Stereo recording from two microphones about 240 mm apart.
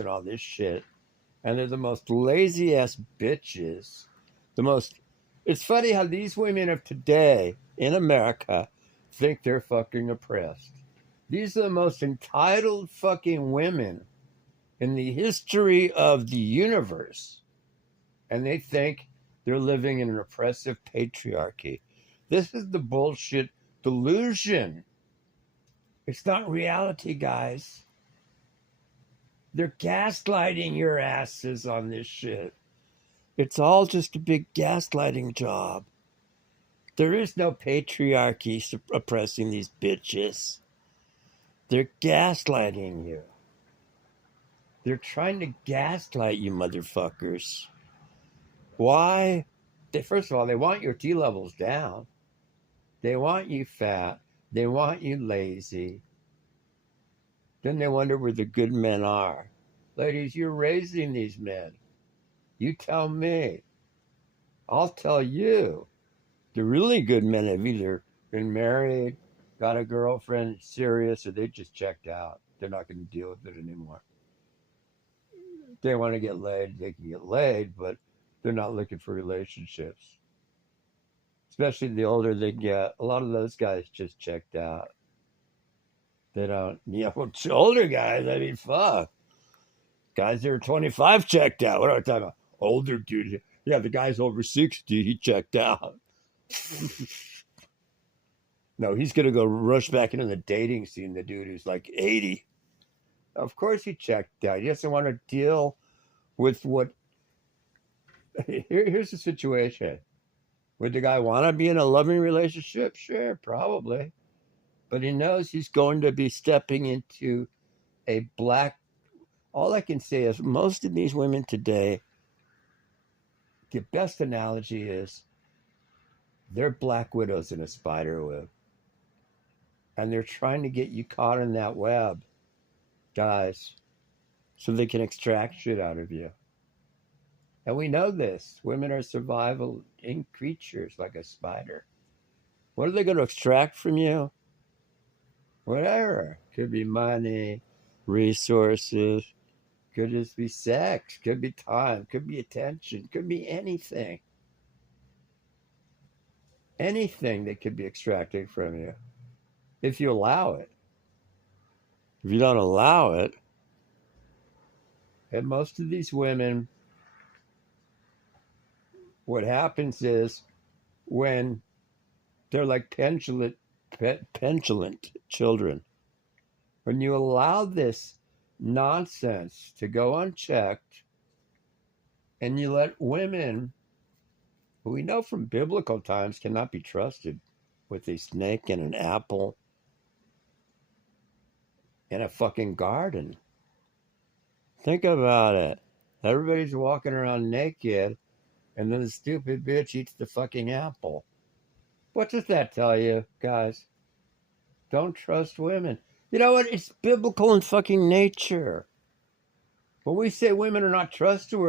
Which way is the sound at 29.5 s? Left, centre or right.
Right.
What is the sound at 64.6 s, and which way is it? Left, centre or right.
Speech, right.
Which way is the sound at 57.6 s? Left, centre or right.
Right.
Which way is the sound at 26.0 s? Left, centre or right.
Right.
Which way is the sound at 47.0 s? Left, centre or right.
Right.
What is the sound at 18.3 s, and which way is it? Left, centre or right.
Speech, right.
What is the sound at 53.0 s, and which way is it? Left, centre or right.
Speech, right.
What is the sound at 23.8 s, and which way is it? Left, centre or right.
Speech, right.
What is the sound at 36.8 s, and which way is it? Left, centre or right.
Speech, right.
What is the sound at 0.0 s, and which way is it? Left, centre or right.
Speech, right.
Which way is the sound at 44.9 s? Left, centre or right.
Right.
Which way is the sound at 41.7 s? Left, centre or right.
Right.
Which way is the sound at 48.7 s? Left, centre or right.
Right.